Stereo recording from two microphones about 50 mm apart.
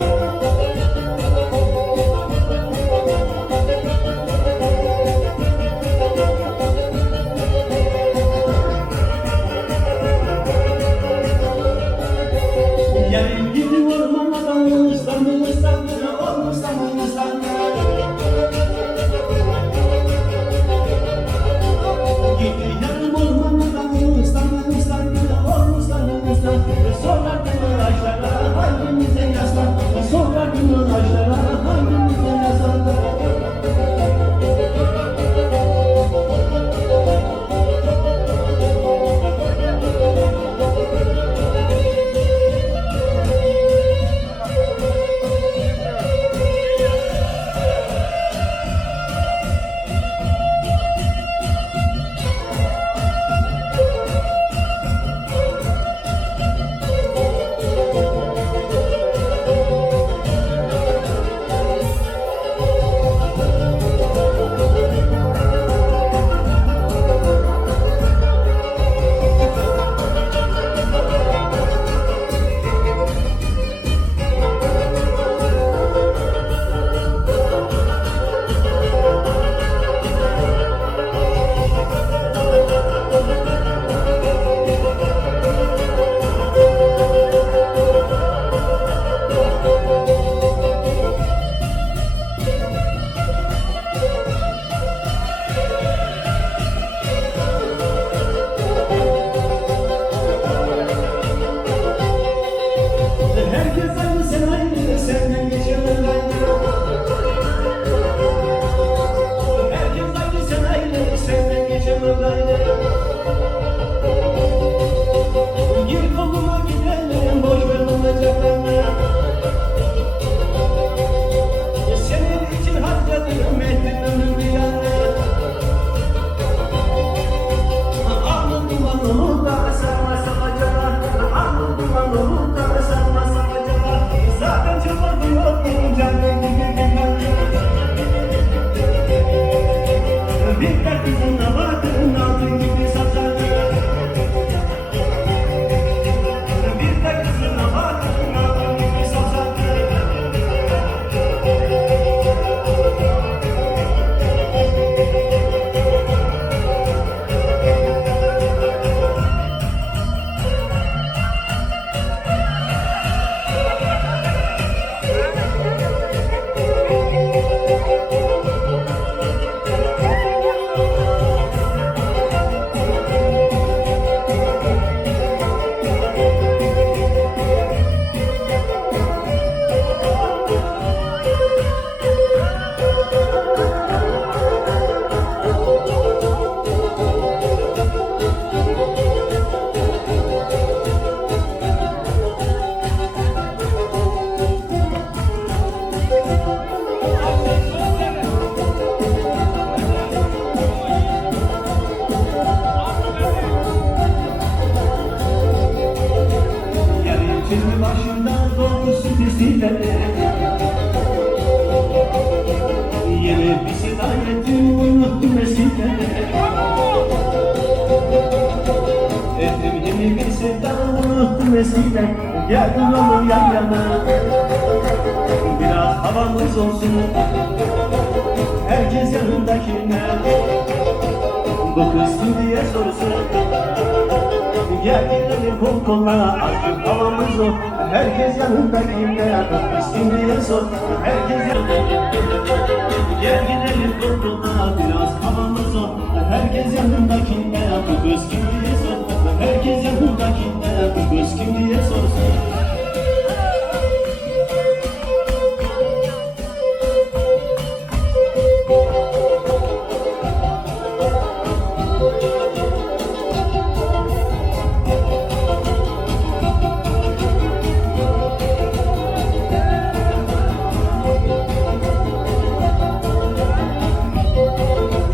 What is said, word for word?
Gel duralım yan yana, biraz havamız olsun, herkes yanındakine bu kız kim diye sorsun. Gel gidelim kol kola, azıcık havamız olsun, herkes yanındakine bu kız kim diye sorsun. Herkes yanındakine, gel gidelim kol kola, biraz havamız olsun, herkes yanındakine bu kız kim diye sorsun. Herkes yanındakine bu kız kim diye sorsun.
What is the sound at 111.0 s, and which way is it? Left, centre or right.
Music, centre.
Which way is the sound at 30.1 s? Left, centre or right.
Centre.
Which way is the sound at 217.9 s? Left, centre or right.
Centre.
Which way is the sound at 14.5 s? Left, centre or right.
Left.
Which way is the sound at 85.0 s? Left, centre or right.
Centre.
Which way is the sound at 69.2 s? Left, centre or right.
Left.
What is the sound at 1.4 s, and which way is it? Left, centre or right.
Music, left.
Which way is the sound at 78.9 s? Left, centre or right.
Centre.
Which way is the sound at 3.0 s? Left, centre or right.
Centre.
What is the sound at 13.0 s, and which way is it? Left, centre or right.
Music, left.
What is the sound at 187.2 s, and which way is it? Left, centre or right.
Music, right.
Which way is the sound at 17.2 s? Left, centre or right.
Centre.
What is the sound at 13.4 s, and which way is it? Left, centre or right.
Music, centre.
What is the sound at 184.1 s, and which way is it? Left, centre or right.
Music, left.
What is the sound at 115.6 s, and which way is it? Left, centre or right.
Music, centre.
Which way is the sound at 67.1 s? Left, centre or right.
Left.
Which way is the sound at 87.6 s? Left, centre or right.
Centre.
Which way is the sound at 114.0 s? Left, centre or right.
Centre.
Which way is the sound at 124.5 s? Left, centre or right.
Right.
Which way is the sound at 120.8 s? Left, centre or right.
Right.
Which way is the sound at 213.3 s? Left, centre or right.
Centre.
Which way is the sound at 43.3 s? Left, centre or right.
Centre.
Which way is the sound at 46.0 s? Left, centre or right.
Centre.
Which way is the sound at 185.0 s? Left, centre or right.
Centre.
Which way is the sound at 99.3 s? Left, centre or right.
Left.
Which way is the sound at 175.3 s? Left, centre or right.
Left.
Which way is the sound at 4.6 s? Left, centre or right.
Left.